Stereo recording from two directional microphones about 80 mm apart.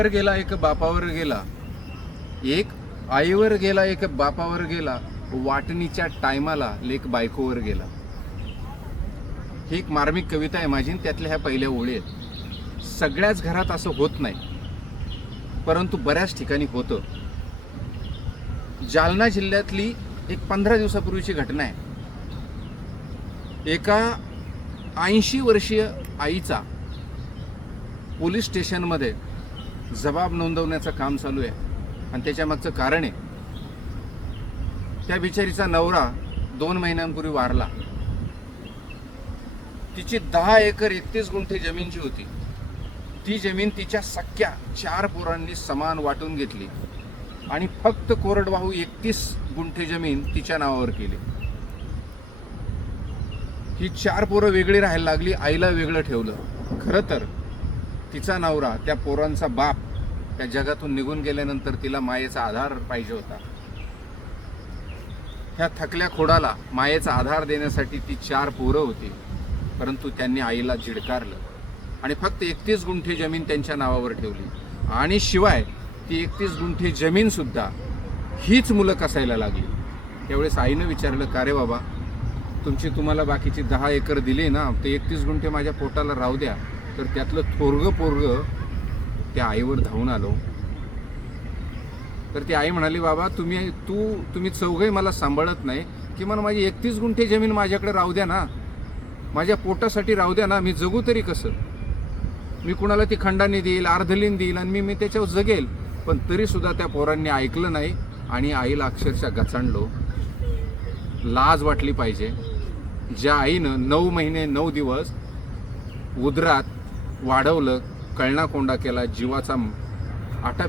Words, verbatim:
गेला एक बापावर गेला, एक आईवर गेला एक बापावर गेला, वाटणीच्या टायमाला लेक बायकोवर गेला. ही एक मार्मिक कविता आहे माझी, त्यातल्या ह्या पहिल्या ओळी आहेत. सगळ्याच घरात असं होत नाही, परंतु बऱ्याच ठिकाणी होतं. जालना जिल्ह्यातली एक पंधरा दिवसापूर्वीची घटना आहे. एका ऐंशी वर्षीय आईचा पोलीस स्टेशनमध्ये जबाब नोंदवण्याचं काम चालू आहे. आणि त्याच्या मागचं कारण आहे, त्या बिचारीचा नवरा दोन महिन्यांपूर्वी वारला. तिची दहा एकर एकतीस गुंठे जमीनची होती. ती जमीन तिच्या सख्या चार पोरांनी समान वाटून घेतली आणि फक्त कोरडवाहू एकतीस गुंठे जमीन तिच्या नावावर केली. ही चार पोरं वेगळी राहायला लागली, आईला वेगळं ठेवलं. खरं तर तिचा नवरा, त्या पोरांचा बाप, त्या जगातून निघून गेल्यानंतर तिला मायेचा आधार पाहिजे होता. ह्या थकल्या खोडाला मायेचा आधार देण्यासाठी ती चार पोरं होती, परंतु त्यांनी आईला झिडकारलं आणि फक्त एकतीस गुंठे जमीन त्यांच्या नावावर ठेवली. आणि शिवाय ती एकतीस गुंठे जमीन सुद्धा हीच मुलं कसायला लागली. त्यावेळेस आईनं विचारलं, का रे बाबा, तुमची तुम्हाला बाकीची दहा एकर दिली ना, ते एकतीस गुंठे माझ्या पोटाला राहू द्या. तर त्यातलं थोरगं पोरगं त्या आईवर धावून आलो. तर ती आई म्हणाली, बाबा तुम्ही तू तुम्ही चौघही मला सांभाळत नाही, की मला माझी एकतीस गुंठे जमीन माझ्याकडे राहू द्या ना, माझ्या पोटासाठी राहू द्या ना, मी जगू तरी कसं? मी कुणाला ती खंडाने देईल, अर्धलीन देईल आणि मी मी त्याच्यावर जगेल. पण तरीसुद्धा त्या पोरांनी ऐकलं नाही आणि आईला अक्षरशः गचांडलो. लाज वाटली पाहिजे. ज्या आईनं नऊ महिने नऊ दिवस उदरात वाढवलं, कळणा कोंडा केला, जीवाचा आटापिटा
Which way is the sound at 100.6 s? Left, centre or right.
Centre.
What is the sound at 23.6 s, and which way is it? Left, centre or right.
Speech, centre.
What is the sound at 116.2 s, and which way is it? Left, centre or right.
Speech, centre.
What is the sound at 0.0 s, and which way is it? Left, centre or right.
Speech, centre.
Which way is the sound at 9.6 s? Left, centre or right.
Centre.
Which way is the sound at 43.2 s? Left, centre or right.
Centre.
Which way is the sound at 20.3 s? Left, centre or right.
Centre.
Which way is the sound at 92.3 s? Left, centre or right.
Centre.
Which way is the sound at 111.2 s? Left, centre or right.
Centre.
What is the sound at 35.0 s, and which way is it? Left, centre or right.
Speech, centre.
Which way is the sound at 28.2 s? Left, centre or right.
Centre.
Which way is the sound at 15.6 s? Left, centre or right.
Centre.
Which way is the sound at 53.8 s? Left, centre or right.
Centre.